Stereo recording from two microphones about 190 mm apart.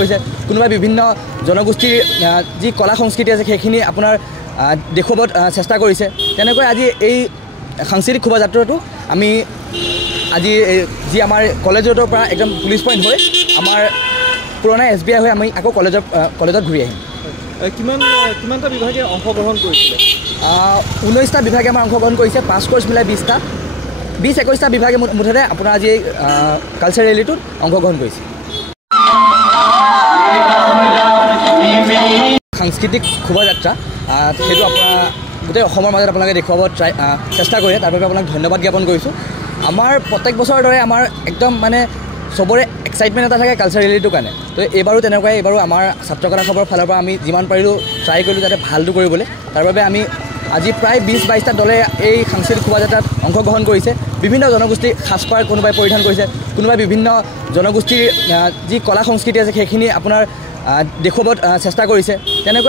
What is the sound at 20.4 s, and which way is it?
A man's voice, 55° left (ahead or behind).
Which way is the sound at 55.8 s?
80° left.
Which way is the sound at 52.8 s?
55° left (ahead or behind).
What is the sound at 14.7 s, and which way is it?
A man's voice, 70° left (ahead or behind).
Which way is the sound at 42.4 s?
65° left (ahead or behind).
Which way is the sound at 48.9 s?
75° left (ahead or behind).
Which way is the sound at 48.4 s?
50° left (ahead or behind).